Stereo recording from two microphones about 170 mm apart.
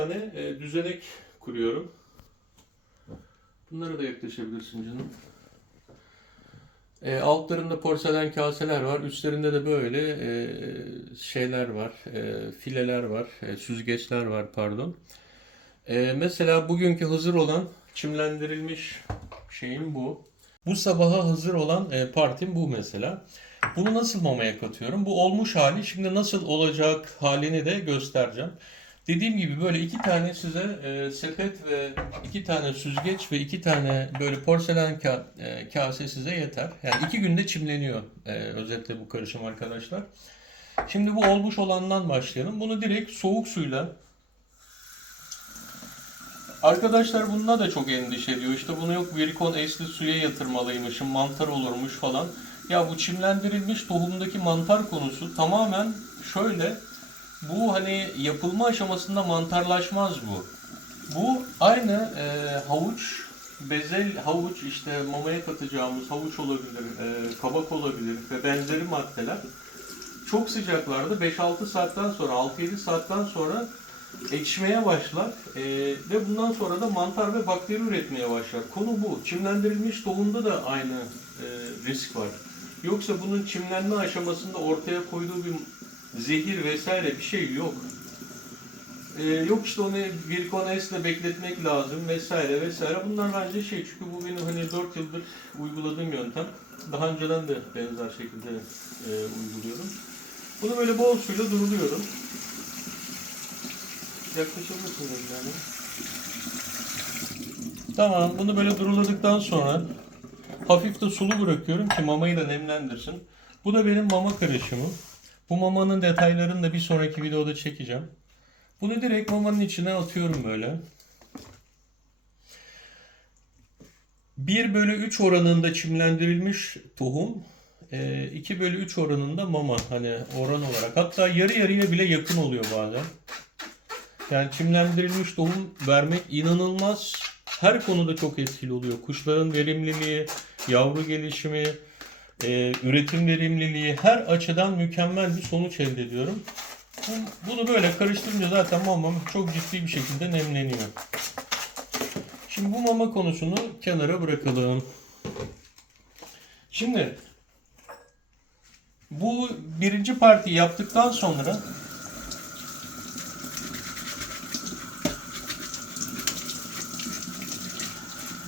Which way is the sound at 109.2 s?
45° right (ahead or behind).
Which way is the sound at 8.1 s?
25° right (ahead or behind).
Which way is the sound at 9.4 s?
50° right (ahead or behind).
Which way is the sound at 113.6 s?
45° right (ahead or behind).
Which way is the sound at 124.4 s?
60° right (ahead or behind).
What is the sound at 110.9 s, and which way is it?
Speech, 40° right (ahead or behind).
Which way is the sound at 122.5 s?
55° right (ahead or behind).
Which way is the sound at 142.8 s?
60° right (ahead or behind).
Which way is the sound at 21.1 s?
50° right (ahead or behind).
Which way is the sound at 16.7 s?
85° right.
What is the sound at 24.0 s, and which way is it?
Speech, 60° right (ahead or behind).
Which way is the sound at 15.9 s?
70° right (ahead or behind).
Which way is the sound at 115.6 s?
85° right.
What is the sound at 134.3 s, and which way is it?
Speech, 55° right (ahead or behind).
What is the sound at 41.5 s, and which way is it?
Speech, 60° right (ahead or behind).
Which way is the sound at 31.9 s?
45° right (ahead or behind).